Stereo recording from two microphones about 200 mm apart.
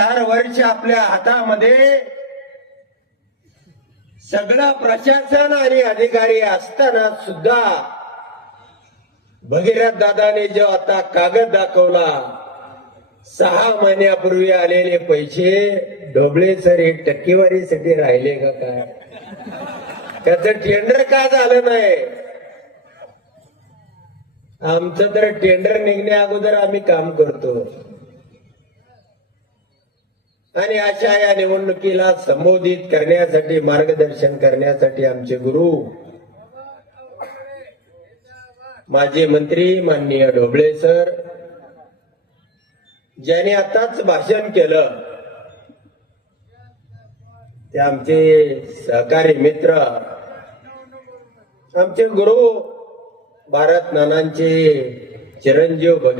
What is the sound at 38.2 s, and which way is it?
A man's voice, 55° right (ahead or behind).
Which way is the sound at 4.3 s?
60° right (ahead or behind).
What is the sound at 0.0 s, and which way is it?
A man's voice, 55° right (ahead or behind).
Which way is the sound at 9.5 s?
55° right (ahead or behind).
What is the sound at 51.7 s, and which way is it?
A man's voice, 60° right (ahead or behind).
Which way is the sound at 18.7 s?
30° left (ahead or behind).